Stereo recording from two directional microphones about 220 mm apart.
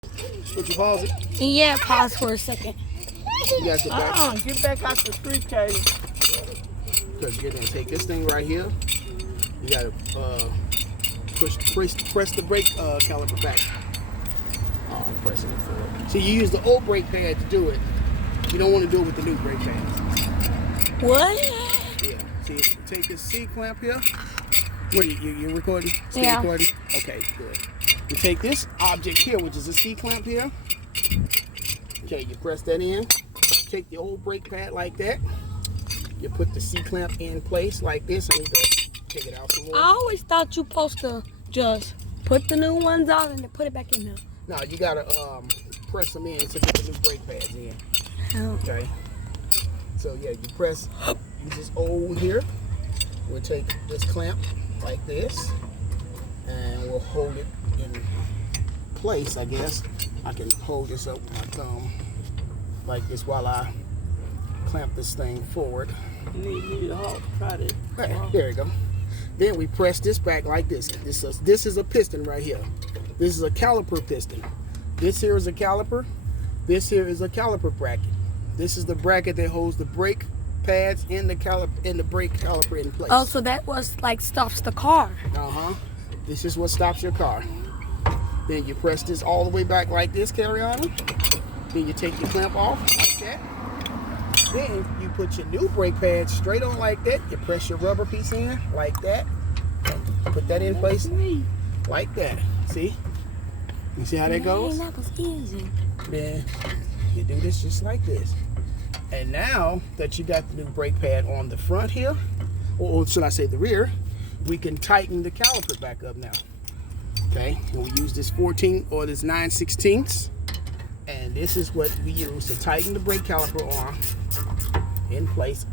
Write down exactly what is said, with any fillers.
Put your pause it? Yeah, pause for a second. You got your back. Uh-uh, get back out the street cage. Because you're going to take this thing right here. You got to uh, push, press, press the brake uh, caliper back. Oh, I'm pressing it forward. So you use the old brake pad to do it. You don't want to do it with the new brake pads. What? Yeah. So you take this C-clamp here. Wait, you, you, you're recording? Stay yeah. recording? Okay, good. You take this object here, which is a C-clamp here. Okay, you press that in. Take the old brake pad like that. You put the C-clamp in place like this. I need to take it out some more. I always thought you supposed to just put the new ones on and then put it back in there. No, you got to um, press them in to put the new brake pads in. Oh. Okay. So, yeah, you press, use this old here. We'll take this clamp like this. And we'll hold it in place, I guess. I can hold this up with my thumb like this while I clamp this thing forward. You need, you need to hold, try this. Right, there you go. Then we press this back like this. This is, this is a piston right here. This is a caliper piston. This here is a caliper. This here is a caliper bracket. This is the bracket that holds the brake pads in the caliper in the brake caliper in place. Oh, so that was like stops the car. Uh-huh. This is what stops your car. Then you press this all the way back like this, carry on. Then you take your clamp off like that. Then you put your new brake pad straight on like that. You press your rubber piece in like that. And put that in place like that. See? You see how that goes? That was easy. Then you do this just like this. And now that you got the new brake pad on the front here, or should I say the rear, we can tighten the caliper back up now. Okay, and we use this fourteen or this nine sixteenths, and this is what we use to tighten the brake caliper on in place.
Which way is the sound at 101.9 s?
30° left (ahead or behind).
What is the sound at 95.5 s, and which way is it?
Speech, 30° left (ahead or behind).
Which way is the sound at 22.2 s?
40° left (ahead or behind).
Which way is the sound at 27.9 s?
30° left (ahead or behind).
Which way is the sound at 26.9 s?
45° left (ahead or behind).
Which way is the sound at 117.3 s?
40° left (ahead or behind).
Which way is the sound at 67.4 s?
25° left (ahead or behind).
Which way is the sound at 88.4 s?
45° left (ahead or behind).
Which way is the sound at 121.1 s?
35° left (ahead or behind).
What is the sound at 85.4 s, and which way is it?
Speech, 45° left (ahead or behind).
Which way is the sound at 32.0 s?
25° left (ahead or behind).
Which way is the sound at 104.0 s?
35° left (ahead or behind).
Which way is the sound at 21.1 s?
20° left (ahead or behind).